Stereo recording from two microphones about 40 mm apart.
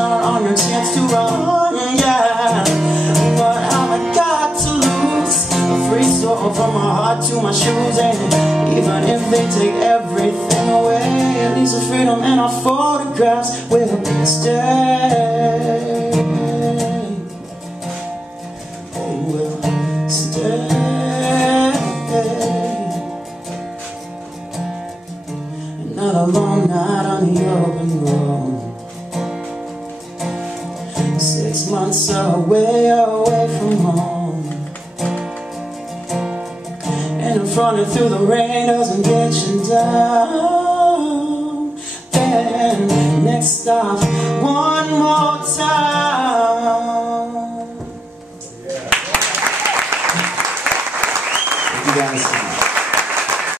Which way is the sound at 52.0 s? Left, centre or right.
Right.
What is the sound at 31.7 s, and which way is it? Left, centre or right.
Music, right.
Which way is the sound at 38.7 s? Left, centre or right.
Right.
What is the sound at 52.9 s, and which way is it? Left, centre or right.
Applause, right.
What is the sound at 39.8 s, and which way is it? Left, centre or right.
Music, centre.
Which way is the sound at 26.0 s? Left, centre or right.
Right.